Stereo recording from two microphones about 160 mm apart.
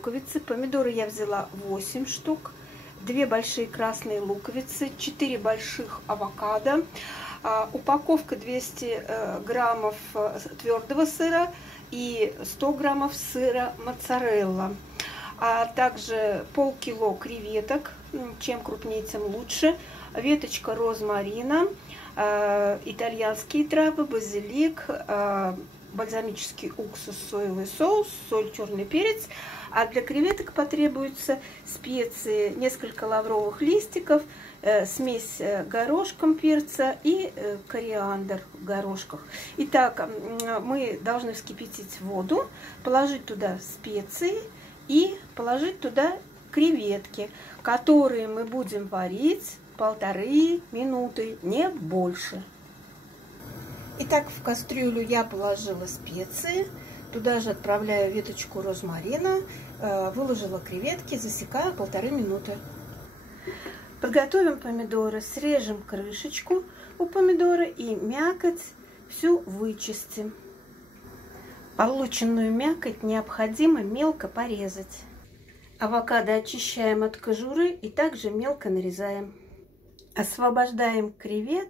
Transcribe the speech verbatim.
луковицы. Помидоры я взяла восемь штук. Две большие красные луковицы, четыре больших авокадо. Упаковка двести граммов твердого сыра и сто граммов сыра моцарелла. А также полкило креветок, чем крупнее, тем лучше. Веточка розмарина, итальянские травы, базилик, бальзамический уксус, соевый соус, соль, черный перец. А для креветок потребуются специи, несколько лавровых листиков, э, смесь горошком перца и э, кориандр в горошках. Итак, э, мы должны вскипятить воду, положить туда специи и положить туда креветки, которые мы будем варить полторы минуты, не больше. Итак, в кастрюлю я положила специи. Туда же отправляю веточку розмарина, выложила креветки, засекаю полторы минуты. Подготовим помидоры, срежем крышечку у помидора и мякоть всю вычистим. Полученную мякоть необходимо мелко порезать. Авокадо очищаем от кожуры и также мелко нарезаем. Освобождаем креветки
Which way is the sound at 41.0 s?
10° right (ahead or behind).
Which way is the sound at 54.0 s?
20° right (ahead or behind).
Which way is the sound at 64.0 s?
10° right (ahead or behind).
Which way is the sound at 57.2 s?
20° right (ahead or behind).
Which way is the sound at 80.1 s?
10° right (ahead or behind).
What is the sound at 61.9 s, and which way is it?
A woman's voice, 20° right (ahead or behind).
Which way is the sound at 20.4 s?
5° right (ahead or behind).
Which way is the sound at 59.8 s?
20° right (ahead or behind).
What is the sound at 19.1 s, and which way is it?
A woman's voice, 5° right (ahead or behind).